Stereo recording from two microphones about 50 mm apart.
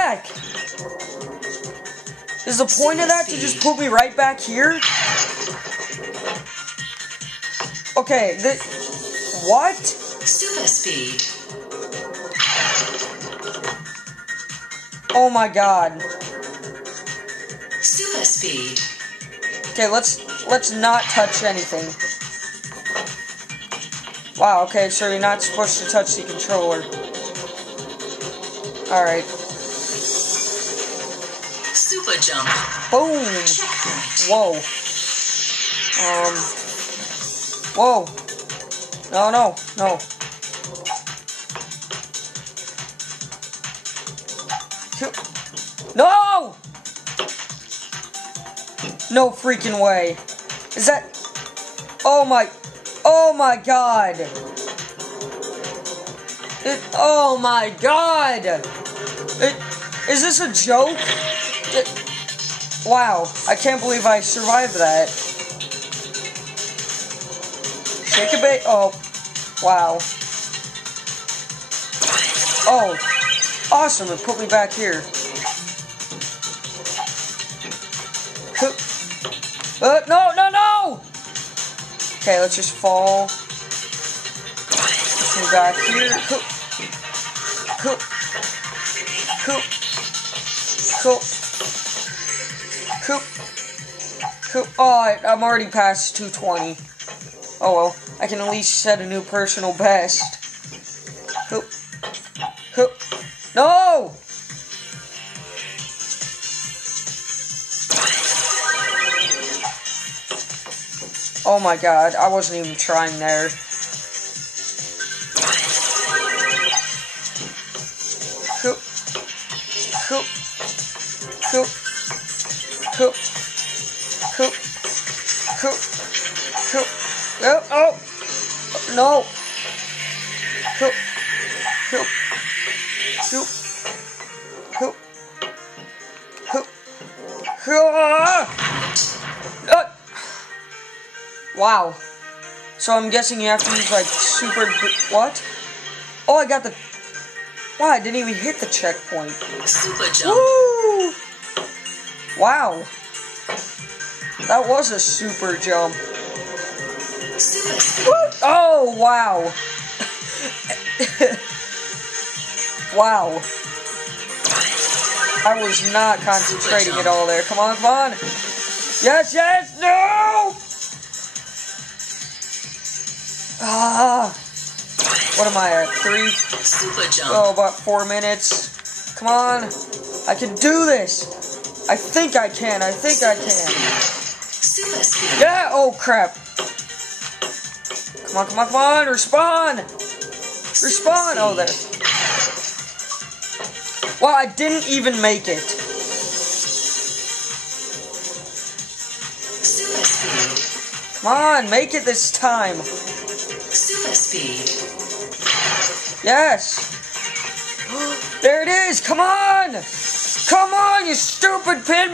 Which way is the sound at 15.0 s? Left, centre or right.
Centre.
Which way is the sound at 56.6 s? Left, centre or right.
Centre.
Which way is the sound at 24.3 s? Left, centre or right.
Centre.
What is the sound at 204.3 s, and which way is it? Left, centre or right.
Speech, left.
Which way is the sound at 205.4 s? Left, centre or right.
Left.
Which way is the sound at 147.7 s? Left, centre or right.
Centre.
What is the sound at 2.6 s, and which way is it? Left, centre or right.
Speech, centre.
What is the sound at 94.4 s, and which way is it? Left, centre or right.
Speech, left.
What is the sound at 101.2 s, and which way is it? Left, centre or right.
Music, centre.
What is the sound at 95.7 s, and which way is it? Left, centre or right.
Speech, centre.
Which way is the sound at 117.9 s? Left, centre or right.
Left.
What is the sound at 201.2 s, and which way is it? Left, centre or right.
Speech, left.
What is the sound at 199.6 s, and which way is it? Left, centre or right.
Music, left.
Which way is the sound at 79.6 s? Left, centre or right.
Left.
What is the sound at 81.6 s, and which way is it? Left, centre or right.
Music, left.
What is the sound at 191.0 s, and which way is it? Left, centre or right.
Speech, left.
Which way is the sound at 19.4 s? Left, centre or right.
Centre.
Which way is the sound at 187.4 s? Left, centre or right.
Left.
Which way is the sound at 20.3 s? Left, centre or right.
Centre.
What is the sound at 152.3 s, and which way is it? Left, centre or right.
Speech, centre.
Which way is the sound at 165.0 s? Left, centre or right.
Left.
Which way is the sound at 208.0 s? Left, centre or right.
Centre.